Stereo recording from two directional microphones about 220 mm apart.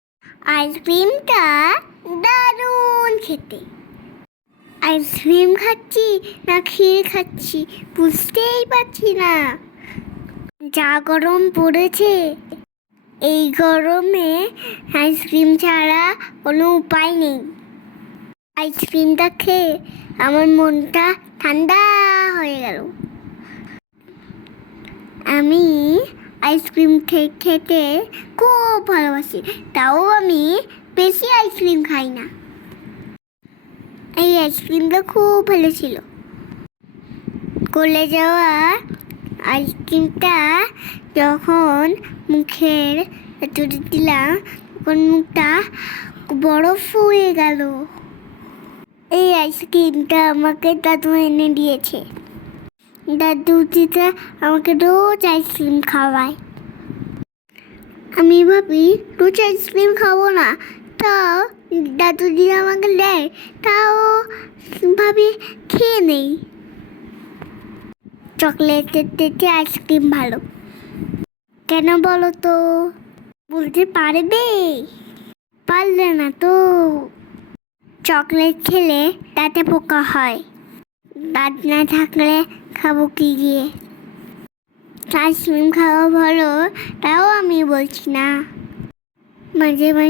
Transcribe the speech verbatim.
আইসক্রিমটা দারুণ খেতে। আইসক্রিম খাচ্ছি না ক্ষীর খাচ্ছি বুঝতেই পারছি না। যা গরম পড়েছে, এই গরমে আইসক্রিম ছাড়া কোনো উপায় নেই। আইসক্রিমটা খেয়ে আমার মনটা ঠান্ডা হয়ে গেল। আমি আইসক্রিম খেতে খুব ভালোবাসি, তাও আমি বেশি আইসক্রিম খাই না। এই আইসক্রিমটা খুব ভালো ছিল। গলে যাওয়া আইসক্রিমটা যখন মুখের ভেতরে দিলাম তখন মুখটা বরফ হয়ে গেল। এই আইসক্রিমটা আমাকে দাদু এনে দিয়েছে। দাদু দিদা আমাকে রোজ আইসক্রিম খাওয়ায়। আমি ভাবি রোজ আইসক্রিম খাবো না, তাও দাদু দিদা আমাকে দেয়, তাও ভাবি খেয়ে নেই। চকলেটের থেকে আইসক্রিম ভালো কেন বলো তো? বলতে পারবে? পারলে না তো। চকলেট খেলে দাঁতে পোকা হয়, দাঁত না থাকলে খাবো কি দিয়ে? আইসক্রিম খাওয়া ভালো, তাও আমি বলছি না। মাঝে মাঝে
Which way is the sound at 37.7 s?
50° left (ahead or behind).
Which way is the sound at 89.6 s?
55° left (ahead or behind).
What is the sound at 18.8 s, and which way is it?
Child singing, 50° left (ahead or behind).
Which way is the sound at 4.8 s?
45° left (ahead or behind).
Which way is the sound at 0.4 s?
50° left (ahead or behind).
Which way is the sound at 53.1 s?
50° left (ahead or behind).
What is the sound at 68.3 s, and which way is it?
A child's voice, 55° left (ahead or behind).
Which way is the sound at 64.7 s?
50° left (ahead or behind).